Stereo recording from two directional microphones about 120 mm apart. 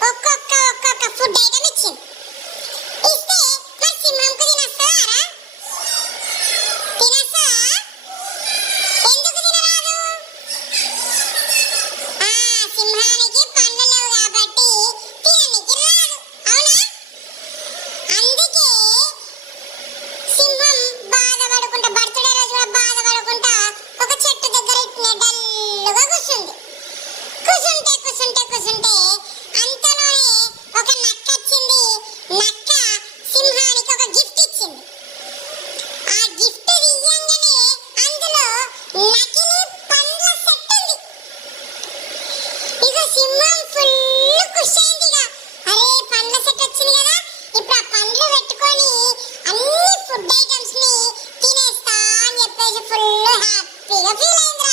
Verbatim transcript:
ఒక్కొక్క ఒక్కొక్క food item ఇచ్చింది. ఇస్తే మా సింహంకు తినొస్తారా? తినొస్తా? ఎందుకు తినరాదు? ఆ సింహానికి పండ్లు లేవు కాబట్టి తిననికి రాదు, అవునా? అందుకే సింహం బాధపడుకుంటా, బర్త్డే రోజు కూడా బాధపడుకుంటా ఒక చెట్టు దగ్గర డల్లుగా కూర్చుంది. కూర్చుంటే కూర్చుంటే కూర్చుంటే అంతలోనే ఒక నక్క వచ్చింది. నక్క సింహానికి ఒక గిఫ్ట్ ఇచ్చింది. ఆ గిఫ్ట్ తీయంగానే అందులో నకిలీ పండ్ల సెట్ ఉంది. ఇక సింహం ఫుల్ ఖుషి అయింది. ఇక అరే పండ్ల సెట్ వచ్చింది కదా, ఇప్పుడు ఆ పండ్లు పెట్టుకొని అన్ని ఫుడ్ ఐటమ్స్ ని తినేస్తా అని చెప్పేసి ఫుల్ హ్యాపీగా ఫీల్ అయింది.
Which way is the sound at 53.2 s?
5° left (ahead or behind).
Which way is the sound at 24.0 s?
5° left (ahead or behind).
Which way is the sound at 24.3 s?
30° right (ahead or behind).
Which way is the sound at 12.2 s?
5° left (ahead or behind).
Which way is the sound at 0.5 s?
5° left (ahead or behind).